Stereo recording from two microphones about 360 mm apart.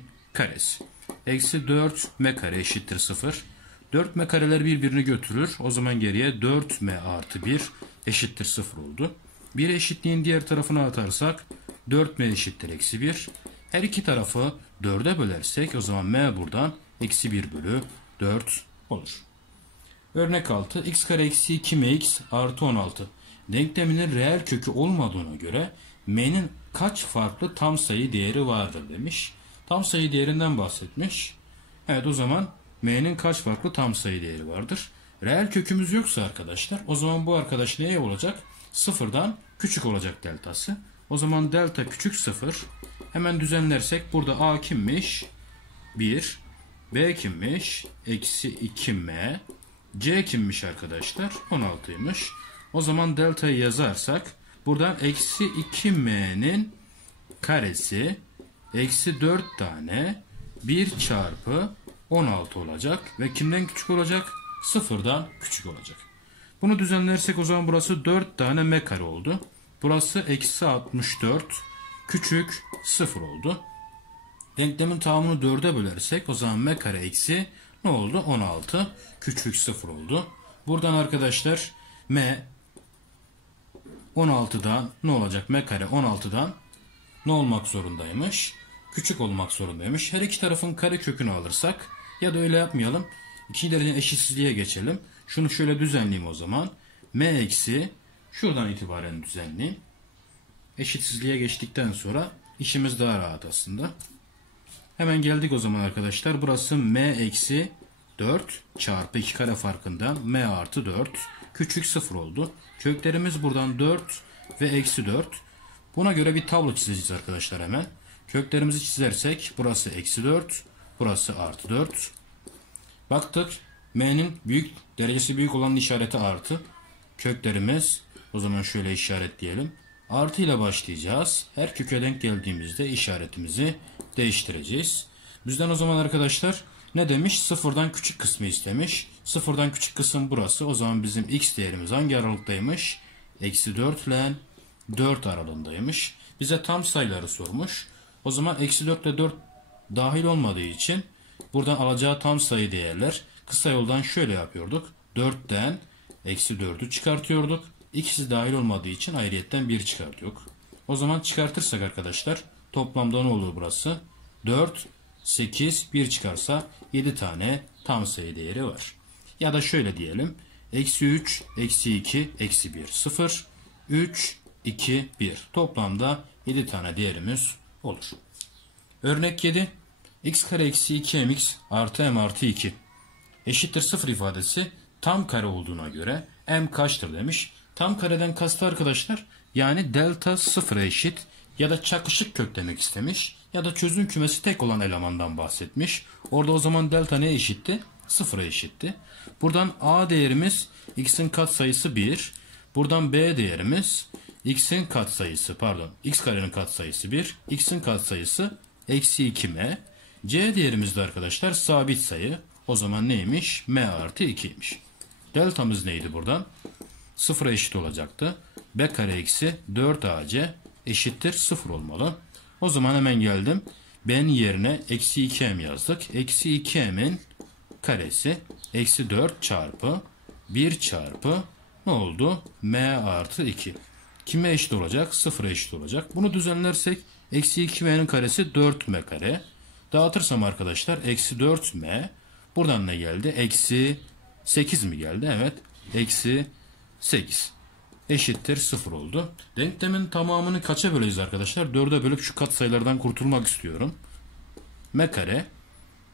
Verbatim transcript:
karesi. Eksi dört m kare eşittir sıfır. dört m kareler birbirini götürür. O zaman geriye dört m artı bir eşittir sıfır oldu. bir eşitliğin diğer tarafına atarsak dört m eşittir eksi bir. Her iki tarafı dörde bölersek o zaman m buradan eksi bir bölü dört olur. Örnek altı. X kare eksi iki m x artı on altı. Denkleminin reel kökü olmadığına göre m'nin kaç farklı tam sayı değeri vardır demiş. Tam sayı değerinden bahsetmiş. Evet, o zaman m'nin kaç farklı tam sayı değeri vardır? Reel kökümüz yoksa arkadaşlar, o zaman bu arkadaş neye olacak? Sıfırdan küçük olacak deltası. O zaman delta küçük sıfır. Hemen düzenlersek burada a kimmiş? bir. B kimmiş? Eksi iki m. C kimmiş arkadaşlar? on altıymış. O zaman delta'yı yazarsak buradan eksi iki m'nin karesi eksi dört tane bir çarpı on altı olacak. Ve kimden küçük olacak? Sıfırdan küçük olacak. Bunu düzenlersek o zaman burası dört tane m kare oldu. Burası eksi altmış dört küçük sıfır oldu. Denklemin tamamını dörde bölersek o zaman m kare eksi ne oldu? on altı küçük sıfır oldu. Buradan arkadaşlar m on altıdan ne olacak? M kare on altıdan ne olmak zorundaymış? Küçük olmak zorundaymış. Her iki tarafın kare kökünü alırsak, ya da öyle yapmayalım. İkinci derece eşitsizliğe geçelim. Şunu şöyle düzenleyeyim o zaman. M eksi şuradan itibaren düzenleyeyim. Eşitsizliğe geçtikten sonra işimiz daha rahat aslında. Hemen geldik o zaman arkadaşlar. Burası m eksi dört çarpı iki kare farkından m artı dört küçük sıfır oldu. Köklerimiz buradan dört ve eksi dört. Buna göre bir tablo çizeceğiz arkadaşlar hemen. Köklerimizi çizersek burası eksi dört, burası artı dört. Baktık m'nin büyük derecesi büyük olan işareti artı. Köklerimiz o zaman şöyle işaretleyelim. Artı ile başlayacağız. Her köke denk geldiğimizde işaretimizi değiştireceğiz. Bizden o zaman arkadaşlar ne demiş? Sıfırdan küçük kısmı istemiş. Sıfırdan küçük kısım burası. O zaman bizim x değerimiz hangi aralıktaymış? Eksi dört ile dört aralığındaymış. Bize tam sayıları sormuş. O zaman eksi dört ile dört dahil olmadığı için buradan alacağı tam sayı değerler kısa yoldan şöyle yapıyorduk. dörtten eksi dördü çıkartıyorduk. İkisi dahil olmadığı için ayrıyetten bir çıkartıyorduk. O zaman çıkartırsak arkadaşlar toplamda ne olur burası? dört, sekiz, bir çıkarsa yedi tane tam sayı değeri var. Ya da şöyle diyelim. Eksi üç, eksi iki, eksi bir, sıfır, üç, iki, bir. Toplamda yedi tane değerimiz olur. Örnek yedi. X kare eksi iki mx artı m artı iki eşittir sıfır ifadesi tam kare olduğuna göre m kaçtır demiş. Tam kareden kastı arkadaşlar yani delta sıfıra eşit ya da çakışık kök demek istemiş ya da çözüm kümesi tek olan elemandan bahsetmiş. Orada o zaman delta ne eşitti? Sıfıra eşitti. Buradan a değerimiz x'in katsayısı bir. Buradan b değerimiz x'in katsayısı pardon x karenin katsayısı bir. X'in katsayısı eksi iki m. C değerimiz de arkadaşlar sabit sayı. O zaman neymiş? M artı ikiymiş. Deltamız neydi buradan? Sıfıra eşit olacaktı. B kare eksi dört a c eşittir sıfır olmalı. O zaman hemen geldim. B'nin yerine eksi iki m yazdık. Eksi iki m'in karesi eksi dört çarpı bir çarpı ne oldu? M artı iki. Kime eşit olacak? Sıfıra eşit olacak. Bunu düzenlersek eksi iki m'nin karesi dört m kare. Dağıtırsam arkadaşlar eksi dört m. Buradan ne geldi? Eksi sekiz mi geldi? Evet. Eksi sekiz. Eşittir sıfır oldu. Denklemin tamamını kaça böleceğiz arkadaşlar? dörde bölüp şu katsayılardan kurtulmak istiyorum. M kare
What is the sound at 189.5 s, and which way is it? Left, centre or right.
Speech, left.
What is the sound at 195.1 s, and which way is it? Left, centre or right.
Speech, left.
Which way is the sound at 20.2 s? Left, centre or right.
Centre.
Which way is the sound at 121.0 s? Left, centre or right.
Left.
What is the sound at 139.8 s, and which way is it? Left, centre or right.
Speech, centre.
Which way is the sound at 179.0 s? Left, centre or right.
Centre.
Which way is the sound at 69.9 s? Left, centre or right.
Left.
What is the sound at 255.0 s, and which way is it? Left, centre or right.
Speech, left.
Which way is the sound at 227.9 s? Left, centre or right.
Left.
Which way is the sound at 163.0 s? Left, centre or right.
Centre.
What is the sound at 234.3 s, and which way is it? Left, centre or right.
Speech, left.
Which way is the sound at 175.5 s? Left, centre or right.
Centre.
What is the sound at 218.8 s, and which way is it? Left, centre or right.
Speech, left.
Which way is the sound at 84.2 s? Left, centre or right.
Left.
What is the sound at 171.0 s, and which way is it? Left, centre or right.
Speech, left.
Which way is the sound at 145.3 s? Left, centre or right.
Centre.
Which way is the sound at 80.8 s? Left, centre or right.
Left.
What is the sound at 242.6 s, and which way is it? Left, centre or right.
Speech, left.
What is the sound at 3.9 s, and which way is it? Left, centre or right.
Speech, left.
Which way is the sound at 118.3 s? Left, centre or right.
Left.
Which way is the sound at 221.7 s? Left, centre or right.
Left.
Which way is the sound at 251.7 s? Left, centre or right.
Left.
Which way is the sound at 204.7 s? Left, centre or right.
Left.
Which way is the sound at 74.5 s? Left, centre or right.
Centre.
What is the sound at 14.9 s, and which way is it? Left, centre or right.
Speech, left.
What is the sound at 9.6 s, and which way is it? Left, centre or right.
Speech, left.